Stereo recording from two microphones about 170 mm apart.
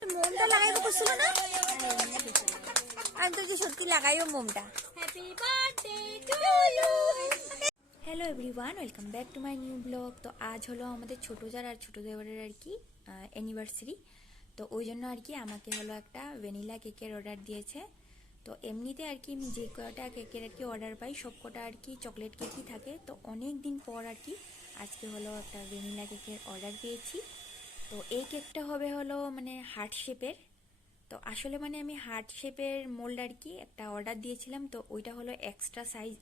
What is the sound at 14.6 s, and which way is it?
Speech, centre (ahead or behind).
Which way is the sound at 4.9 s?
Centre (ahead or behind).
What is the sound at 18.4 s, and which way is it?
A woman's voice, 5° left (ahead or behind).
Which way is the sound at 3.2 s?
20° right (ahead or behind).